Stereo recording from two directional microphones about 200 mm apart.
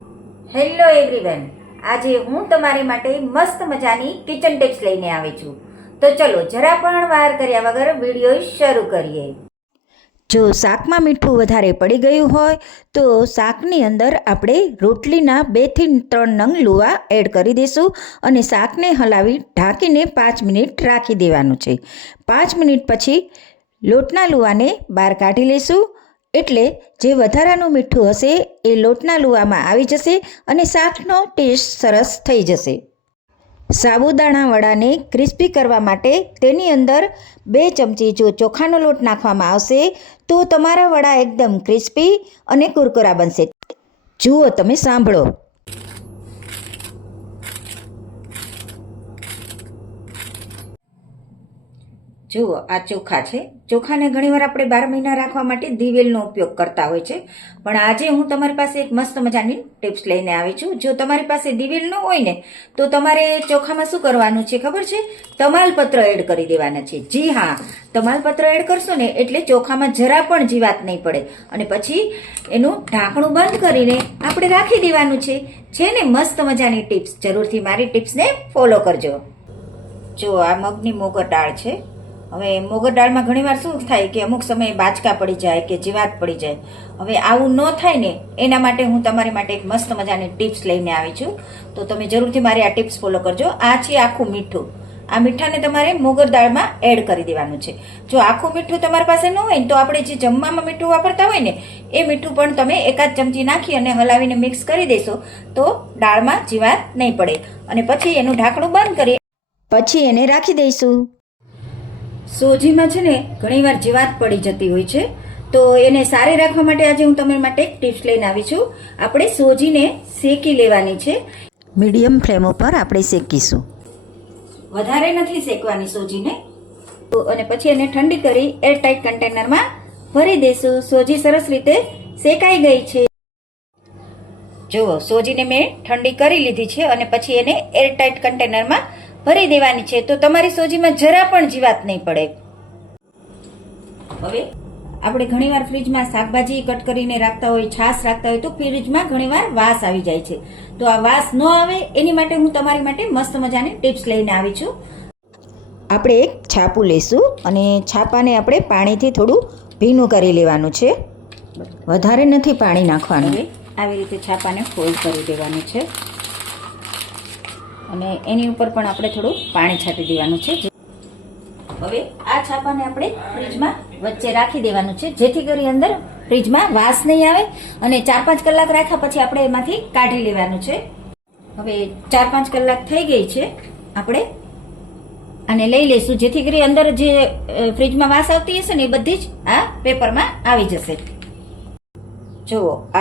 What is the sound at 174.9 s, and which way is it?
A woman's voice, 15° left (ahead or behind).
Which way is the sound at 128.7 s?
40° left (ahead or behind).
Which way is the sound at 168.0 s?
30° left (ahead or behind).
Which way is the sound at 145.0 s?
30° left (ahead or behind).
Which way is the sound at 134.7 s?
5° right (ahead or behind).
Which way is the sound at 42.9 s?
45° left (ahead or behind).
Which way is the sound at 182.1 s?
40° left (ahead or behind).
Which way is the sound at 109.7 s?
50° left (ahead or behind).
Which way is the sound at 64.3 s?
15° right (ahead or behind).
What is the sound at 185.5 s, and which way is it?
A woman's voice, 35° left (ahead or behind).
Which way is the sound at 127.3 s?
35° left (ahead or behind).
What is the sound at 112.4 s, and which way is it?
A woman's voice, 35° left (ahead or behind).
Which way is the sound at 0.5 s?
15° right (ahead or behind).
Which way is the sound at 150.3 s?
30° left (ahead or behind).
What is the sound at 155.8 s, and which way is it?
Speech, 50° left (ahead or behind).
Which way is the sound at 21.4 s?
55° left (ahead or behind).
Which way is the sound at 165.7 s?
30° left (ahead or behind).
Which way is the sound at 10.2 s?
55° left (ahead or behind).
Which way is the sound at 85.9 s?
5° right (ahead or behind).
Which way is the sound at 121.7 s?
55° left (ahead or behind).